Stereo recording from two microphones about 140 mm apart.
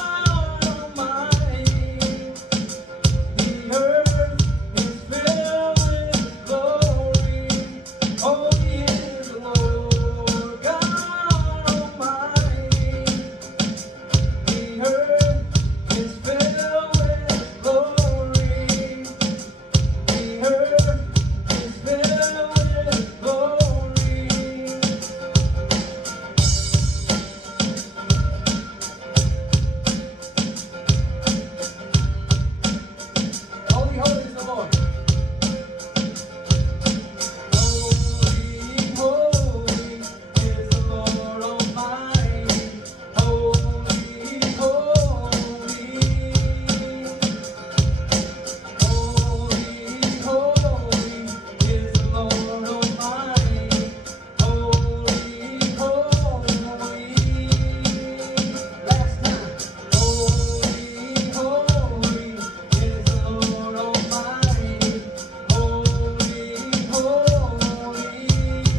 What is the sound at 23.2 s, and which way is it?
Music, 40° right (ahead or behind).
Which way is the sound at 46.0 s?
40° right (ahead or behind).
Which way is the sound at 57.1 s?
40° right (ahead or behind).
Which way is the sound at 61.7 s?
40° right (ahead or behind).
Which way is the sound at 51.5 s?
40° right (ahead or behind).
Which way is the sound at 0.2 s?
40° right (ahead or behind).